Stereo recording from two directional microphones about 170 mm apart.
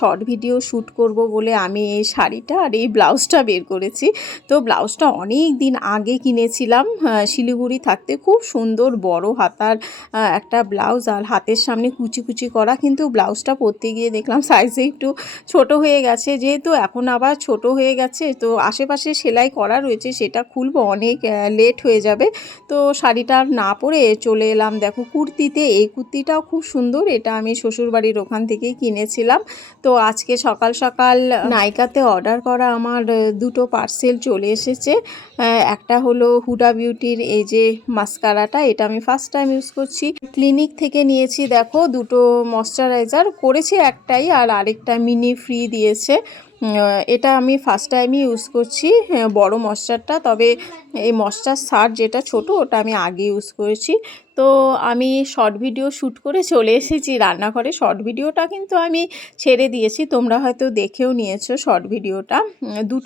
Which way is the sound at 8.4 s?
10° left (ahead or behind).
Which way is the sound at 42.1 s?
20° left (ahead or behind).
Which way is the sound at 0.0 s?
20° left (ahead or behind).